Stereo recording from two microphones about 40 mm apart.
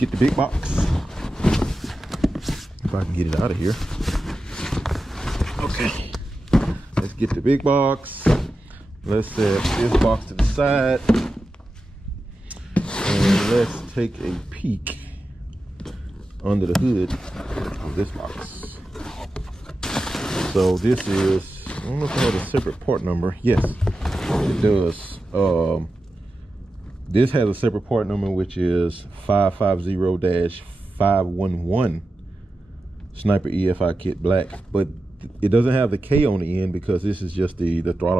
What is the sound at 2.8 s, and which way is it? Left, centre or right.
Speech, left.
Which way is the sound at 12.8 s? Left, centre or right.
Left.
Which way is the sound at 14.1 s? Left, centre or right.
Centre.